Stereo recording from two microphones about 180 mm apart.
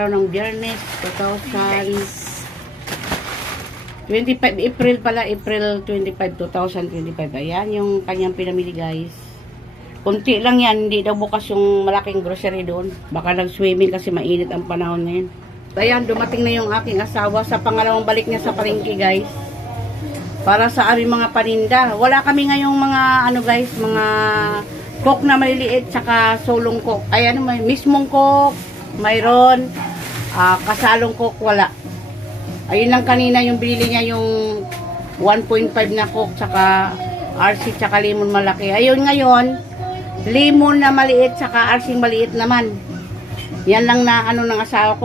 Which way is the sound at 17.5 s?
30° right (ahead or behind).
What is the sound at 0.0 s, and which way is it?
A woman's voice, centre (ahead or behind).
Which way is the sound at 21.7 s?
10° right (ahead or behind).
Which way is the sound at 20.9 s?
40° right (ahead or behind).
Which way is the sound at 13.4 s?
35° left (ahead or behind).